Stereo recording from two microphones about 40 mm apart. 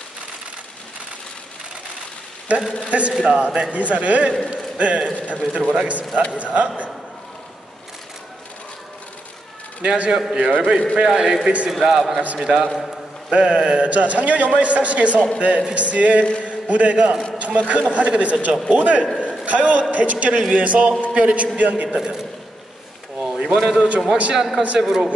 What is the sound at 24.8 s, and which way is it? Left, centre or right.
Speech, centre.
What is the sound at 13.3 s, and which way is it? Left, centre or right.
A man's voice, right.